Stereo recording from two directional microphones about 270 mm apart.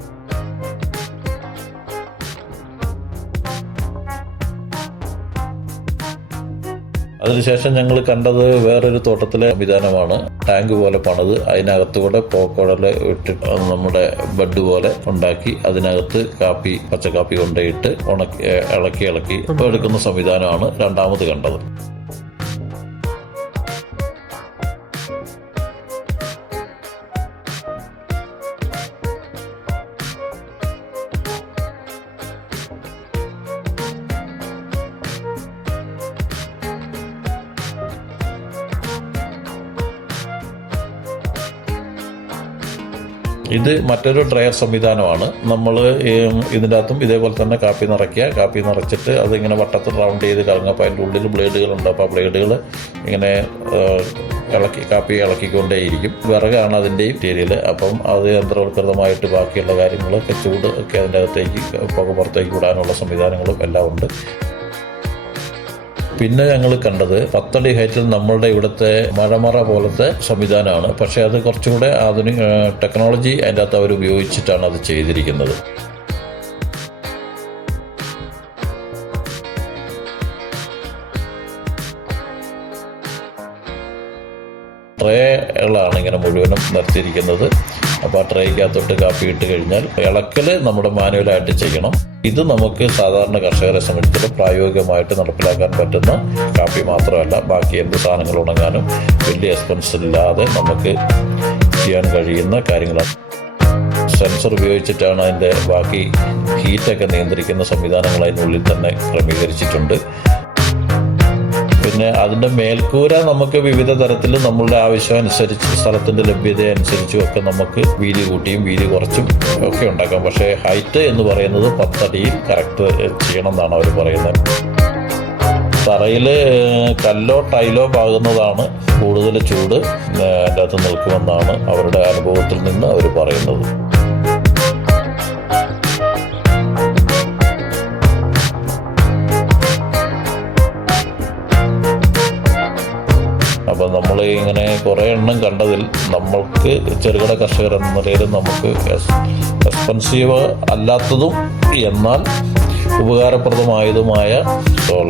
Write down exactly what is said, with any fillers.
അതിനുശേഷം ഞങ്ങൾ കണ്ടത് വേറൊരു തോട്ടത്തിലെ വിധാനമാണ്. ടാങ്ക് പോലെ പണിത് അതിനകത്തുകൂടെ പോക്കുഴൽ ഇട്ടിട്ട് നമ്മുടെ ബെഡ് പോലെ ഉണ്ടാക്കി അതിനകത്ത് കാപ്പി പച്ചക്കാപ്പി കൊണ്ടുപോയിട്ട് ഉണക്കി ഇളക്കി ഇളക്കി എടുക്കുന്ന സംവിധാനമാണ് രണ്ടാമത് കണ്ടത്. ഇത് മറ്റൊരു ഡ്രയർ സംവിധാനമാണ്. നമ്മൾ ഇതിൻ്റെ അകത്തും ഇതേപോലെ തന്നെ കാപ്പി നിറയ്ക്കുക. കാപ്പി നിറച്ചിട്ട് അതിങ്ങനെ വട്ടത്തിൽ റൗണ്ട് ചെയ്ത് കറങ്ങുക. അപ്പോൾ അതിൻ്റെ ഉള്ളിൽ ബ്ലേഡുകളുണ്ട്. അപ്പോൾ ആ ബ്ലേഡുകൾ ഇങ്ങനെ ഇളക്കി കാപ്പി ഇളക്കിക്കൊണ്ടേയിരിക്കും. വിറകാണ് അതിൻ്റെ മെറ്റീരിയൽ. അപ്പം അത് യന്ത്രവൽകൃതമായിട്ട് ബാക്കിയുള്ള കാര്യങ്ങളൊക്കെ ചൂട് ഒക്കെ അതിൻ്റെ അകത്തേക്ക് പുക പുറത്തേക്ക് വിടാനുള്ള സംവിധാനങ്ങളും എല്ലാം ഉണ്ട്. പിന്നെ ഞങ്ങൾ കണ്ടത് പത്തടി ഹൈറ്റിൽ നമ്മളുടെ ഇവിടുത്തെ മഴമറ പോലത്തെ സംവിധാനമാണ്. പക്ഷേ അത് കുറച്ചുകൂടെ ആധുനിക ടെക്നോളജി അതിൻ്റെ അകത്ത് അവർ ഉപയോഗിച്ചിട്ടാണ് അത് ചെയ്തിരിക്കുന്നത്. ട്രേകളാണ് ഇങ്ങനെ മുഴുവനും നിർത്തിയിരിക്കുന്നത്. അപ്പോൾ ആ ട്രേക്കകത്തോട്ട് കാപ്പി ഇട്ട് കഴിഞ്ഞാൽ ഇളക്കൽ നമ്മുടെ മാനുവലായിട്ട് ചെയ്യണം. ഇത് നമുക്ക് സാധാരണ കർഷകരെ സംബന്ധിച്ചിടത്തോളം പ്രായോഗികമായിട്ട് നടപ്പിലാക്കാൻ പറ്റുന്ന കാപ്പി മാത്രമല്ല, ബാക്കി എന്ത് സാധനങ്ങൾ ഉണങ്ങാനും വലിയ എക്സ്പെൻസ് ഇല്ലാതെ നമുക്ക് ചെയ്യാൻ കഴിയുന്ന കാര്യങ്ങളാണ്. സെൻസർ ഉപയോഗിച്ചിട്ടാണ് അതിൻ്റെ ബാക്കി ഹീറ്റൊക്കെ നിയന്ത്രിക്കുന്ന സംവിധാനങ്ങൾ അതിനുള്ളിൽ തന്നെ ക്രമീകരിച്ചിട്ടുണ്ട്. പിന്നെ അതിൻ്റെ മേൽക്കൂര നമുക്ക് വിവിധ തരത്തിൽ നമ്മളുടെ ആവശ്യമനുസരിച്ച് സ്ഥലത്തിൻ്റെ ലഭ്യത അനുസരിച്ചും ഒക്കെ നമുക്ക് വീതി കൂട്ടിയും വീതി കുറച്ചും ഒക്കെ ഉണ്ടാക്കാം. പക്ഷേ ഹൈറ്റ് എന്ന് പറയുന്നത് പത്തടിയിൽ കറക്റ്റ് ചെയ്യണം എന്നാണ് അവർ പറയുന്നത്. തറയിൽ കല്ലോ ടൈലോ പാകുന്നതാണ് കൂടുതൽ ചൂട് അതിൻ്റെ അകത്ത് നിൽക്കുമെന്നാണ് അവരുടെ അനുഭവത്തിൽ നിന്ന് അവർ പറയുന്നത്. അപ്പം നമ്മൾ ഇങ്ങനെ കുറേ എണ്ണം കണ്ടതിൽ നമ്മൾക്ക് ചെറുകിട കർഷകർ എന്ന നിലയിൽ നമുക്ക് എക്സ്പെൻസീവ് അല്ലാത്തതും എന്നാൽ ഉപകാരപ്രദമായതുമായ സോളാർ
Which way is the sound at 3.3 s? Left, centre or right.
Centre.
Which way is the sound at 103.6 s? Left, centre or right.
Centre.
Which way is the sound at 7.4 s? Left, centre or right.
Right.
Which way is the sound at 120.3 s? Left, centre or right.
Right.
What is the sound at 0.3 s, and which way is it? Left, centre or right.
Music, centre.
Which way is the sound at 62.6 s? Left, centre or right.
Right.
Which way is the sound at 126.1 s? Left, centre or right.
Right.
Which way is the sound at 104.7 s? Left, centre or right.
Right.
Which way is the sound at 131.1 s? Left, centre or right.
Centre.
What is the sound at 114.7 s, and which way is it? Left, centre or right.
Speech, right.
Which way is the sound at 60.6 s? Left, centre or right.
Right.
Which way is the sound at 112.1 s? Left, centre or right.
Right.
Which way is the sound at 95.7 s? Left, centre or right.
Centre.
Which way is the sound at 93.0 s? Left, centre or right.
Right.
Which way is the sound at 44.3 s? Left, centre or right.
Right.